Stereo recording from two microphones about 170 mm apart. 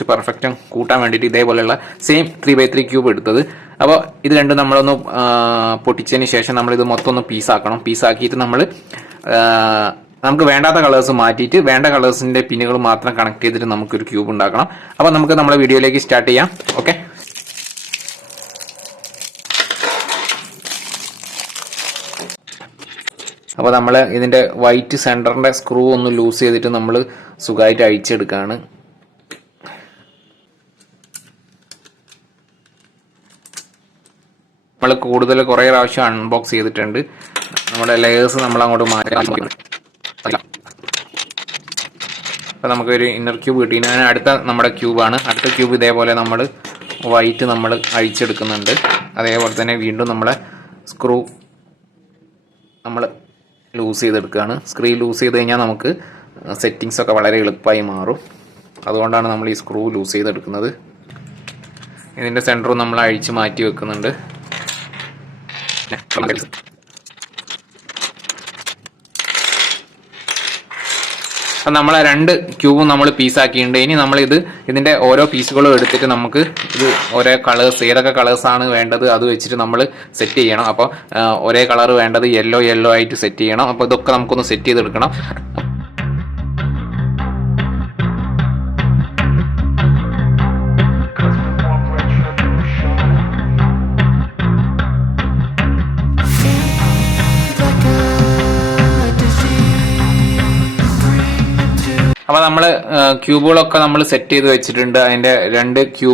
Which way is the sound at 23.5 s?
15° right (ahead or behind).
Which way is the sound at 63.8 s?
5° right (ahead or behind).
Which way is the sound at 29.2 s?
15° right (ahead or behind).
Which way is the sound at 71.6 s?
5° right (ahead or behind).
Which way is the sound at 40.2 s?
15° right (ahead or behind).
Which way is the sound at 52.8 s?
15° right (ahead or behind).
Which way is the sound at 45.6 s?
10° right (ahead or behind).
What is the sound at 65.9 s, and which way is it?
Speech, 5° right (ahead or behind).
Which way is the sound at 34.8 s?
10° right (ahead or behind).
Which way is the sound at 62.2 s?
10° right (ahead or behind).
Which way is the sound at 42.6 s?
10° right (ahead or behind).